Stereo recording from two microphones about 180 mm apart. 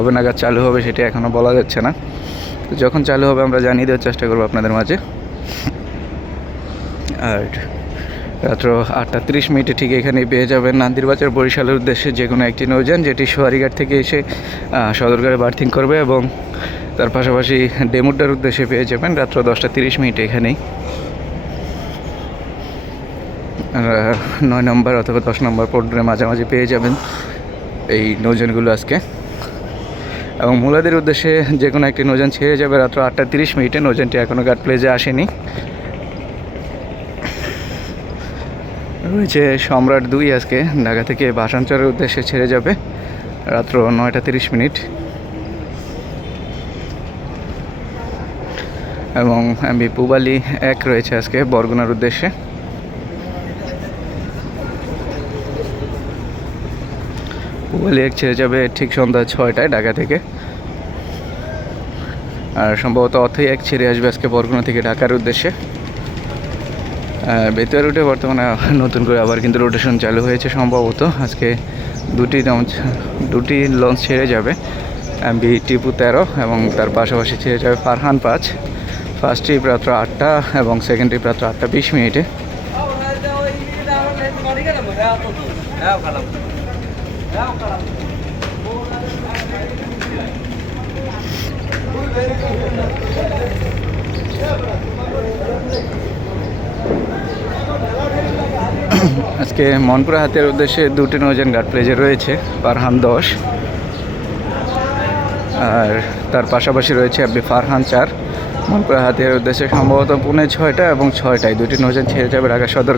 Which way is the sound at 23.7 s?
20° right (ahead or behind).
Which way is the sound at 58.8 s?
25° right (ahead or behind).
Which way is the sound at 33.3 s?
5° right (ahead or behind).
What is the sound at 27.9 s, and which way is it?
A man's voice, 25° right (ahead or behind).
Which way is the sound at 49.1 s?
15° right (ahead or behind).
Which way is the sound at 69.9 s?
5° right (ahead or behind).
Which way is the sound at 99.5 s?
20° right (ahead or behind).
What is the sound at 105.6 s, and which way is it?
Speech, 15° right (ahead or behind).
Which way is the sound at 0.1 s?
Centre (ahead or behind).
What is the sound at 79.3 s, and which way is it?
Speech, 15° right (ahead or behind).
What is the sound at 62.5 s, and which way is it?
Speech, 15° right (ahead or behind).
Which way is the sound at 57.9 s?
10° right (ahead or behind).